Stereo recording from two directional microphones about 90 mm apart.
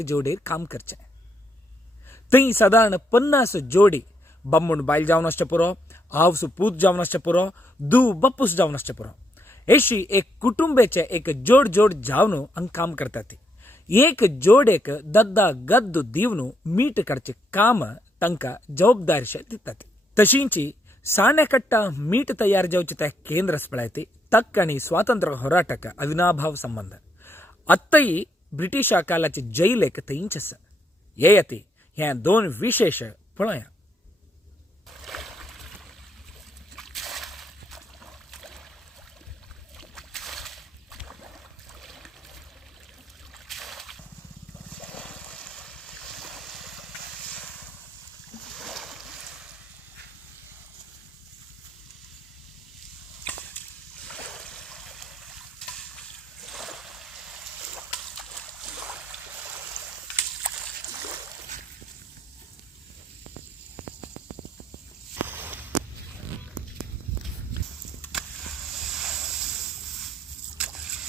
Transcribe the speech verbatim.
जोडीर काम करचें. थंय सादारण पन्नास जोडी बामण बायल जावन आसचें पुरो, आवस पूत जावन आसचें पुरो, धूव बापूस जावन आसचें पुरो. अशी एक कुटुंबाचे एक जोड जोड जावन हांगा काम करता. ती एक जोडेक दद्दा गद्दू दिवन मीट काडचें काम तांकां जबाबदारशें दितात. तशींच साण्या कट्टा मीट तयार जावचें तें केंद्र आसा पळय ती तक आनी स्वातंत्र्य होराटक अविनाभाव संबंध. आत्ताय ब्रिटिशा कालाचे जैलेक थंयच आसा. येयाती हे दोन विशेश पळया.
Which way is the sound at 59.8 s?
15° right (ahead or behind).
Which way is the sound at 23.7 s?
20° left (ahead or behind).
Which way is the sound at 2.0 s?
25° left (ahead or behind).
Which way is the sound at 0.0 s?
30° left (ahead or behind).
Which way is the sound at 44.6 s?
15° left (ahead or behind).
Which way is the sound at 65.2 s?
20° right (ahead or behind).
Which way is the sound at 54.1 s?
10° left (ahead or behind).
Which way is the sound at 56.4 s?
Centre (ahead or behind).